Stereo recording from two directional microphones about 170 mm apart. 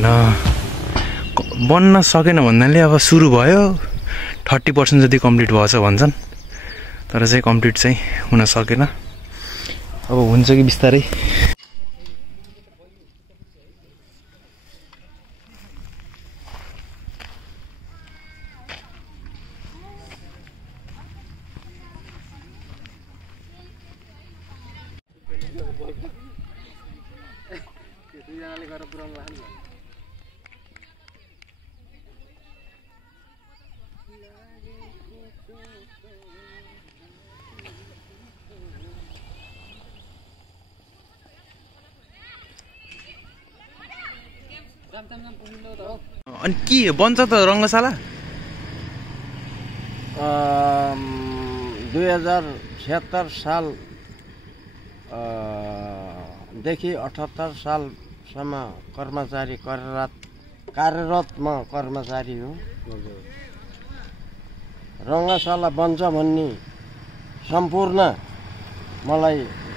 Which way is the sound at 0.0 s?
10° right (ahead or behind).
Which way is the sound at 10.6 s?
45° right (ahead or behind).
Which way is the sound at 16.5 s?
5° right (ahead or behind).